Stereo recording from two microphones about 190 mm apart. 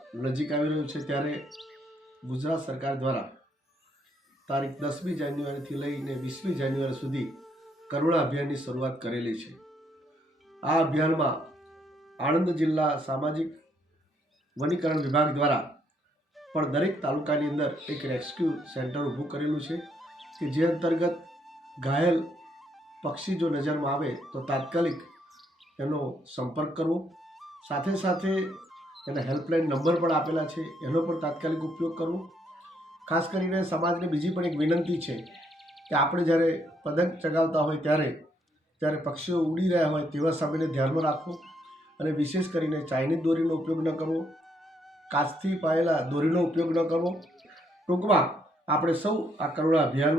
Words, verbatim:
નજીક આવી રહ્યું છે ત્યારે ગુજરાત સરકાર દ્વારા તારીખ દસમી જાન્યુઆરીથી લઈને વીસમી જાન્યુઆરી સુધી કરુણા અભિયાનની શરૂઆત કરેલી છે। આ અભિયાનમાં આણંદ જિલ્લા સામાજિક વનીકરણ વિભાગ દ્વારા પણ દરેક તાલુકાની અંદર એક રેસ્ક્યુ સેન્ટર ઊભું કરેલું છે કે જે અંતર્ગત ઘાયલ પક્ષી જો નજરમાં આવે તો તાત્કાલિક એનો સંપર્ક કરવો, સાથે સાથે એના હેલ્પલાઇન નંબર પણ આપેલા છે, એનો પણ તાત્કાલિક ઉપયોગ કરવો। ખાસ કરીને સમાજને બીજી પણ એક વિનંતી છે કે આપણે જ્યારે પતંગ ચગાવતા હોય ત્યારે ત્યારે પક્ષીઓ ઉડી રહ્યા હોય તેવા સમયને ધ્યાનમાં રાખવું અને વિશેષ કરીને ચાઇનીઝ દોરીનો ઉપયોગ ન કરવો, કાચથી પાયેલા દોરીનો ઉપયોગ ન કરવો। ટૂંકમાં આપણે સૌ આ કરુણા અભિયાન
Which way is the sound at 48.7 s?
10° right (ahead or behind).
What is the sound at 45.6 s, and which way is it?
Speech, 30° right (ahead or behind).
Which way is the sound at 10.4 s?
Centre (ahead or behind).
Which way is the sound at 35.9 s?
30° right (ahead or behind).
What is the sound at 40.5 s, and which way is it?
Speech, centre (ahead or behind).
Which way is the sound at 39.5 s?
30° right (ahead or behind).